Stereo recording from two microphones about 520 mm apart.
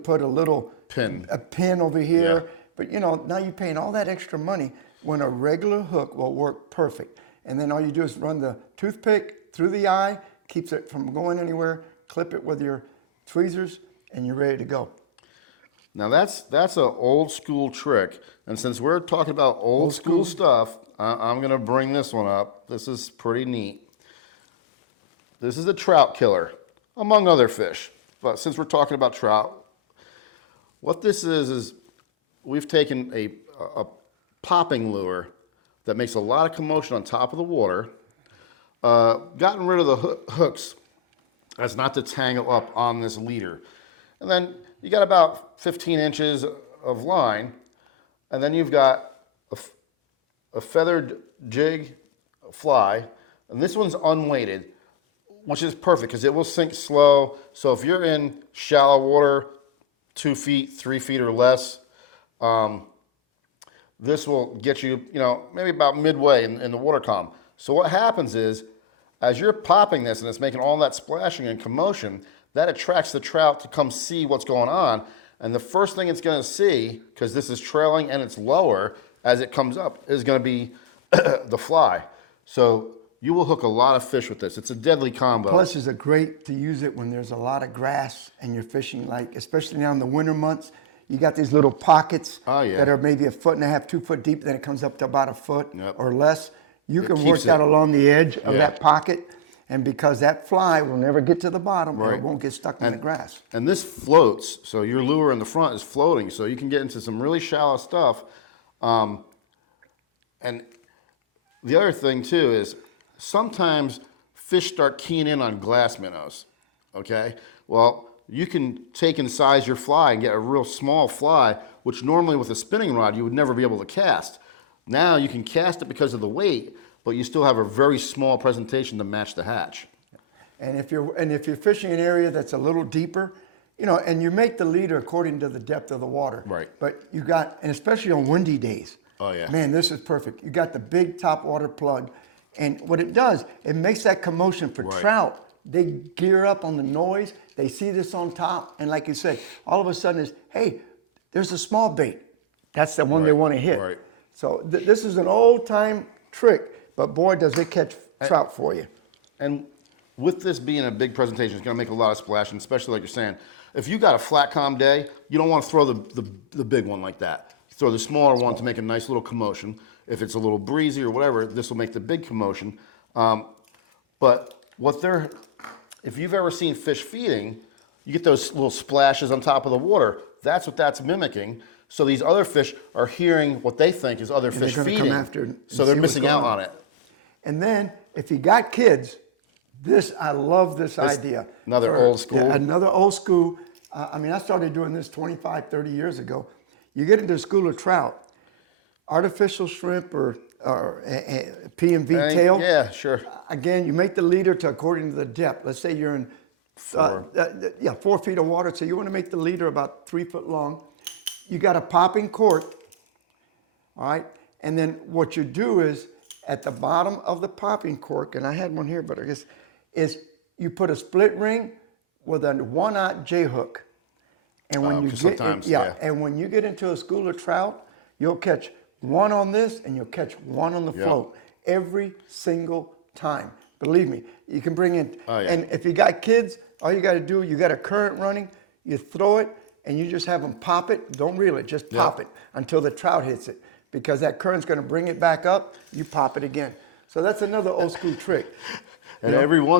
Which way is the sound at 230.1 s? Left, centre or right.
Right.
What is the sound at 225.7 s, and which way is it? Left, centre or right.
Speech, right.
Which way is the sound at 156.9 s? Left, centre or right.
Right.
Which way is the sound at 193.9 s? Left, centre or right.
Right.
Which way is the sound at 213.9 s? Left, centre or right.
Right.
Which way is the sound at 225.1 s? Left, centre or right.
Left.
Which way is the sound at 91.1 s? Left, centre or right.
Right.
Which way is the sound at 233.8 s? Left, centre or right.
Right.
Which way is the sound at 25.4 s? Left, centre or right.
Left.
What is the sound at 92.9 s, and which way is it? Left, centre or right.
Speech, right.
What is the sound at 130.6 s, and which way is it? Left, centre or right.
Speech, right.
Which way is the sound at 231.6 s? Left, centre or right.
Right.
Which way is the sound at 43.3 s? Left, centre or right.
Left.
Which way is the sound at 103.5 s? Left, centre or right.
Left.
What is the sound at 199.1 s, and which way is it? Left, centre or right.
A man's voice, right.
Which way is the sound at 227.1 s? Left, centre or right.
Right.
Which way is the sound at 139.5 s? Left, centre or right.
Right.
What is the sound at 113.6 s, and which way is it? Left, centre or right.
Speech, left.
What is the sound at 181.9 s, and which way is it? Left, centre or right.
Speech, left.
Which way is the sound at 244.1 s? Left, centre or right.
Right.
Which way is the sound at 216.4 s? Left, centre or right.
Right.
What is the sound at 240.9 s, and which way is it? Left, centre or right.
Speech, right.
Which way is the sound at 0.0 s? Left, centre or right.
Right.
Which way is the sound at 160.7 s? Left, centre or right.
Left.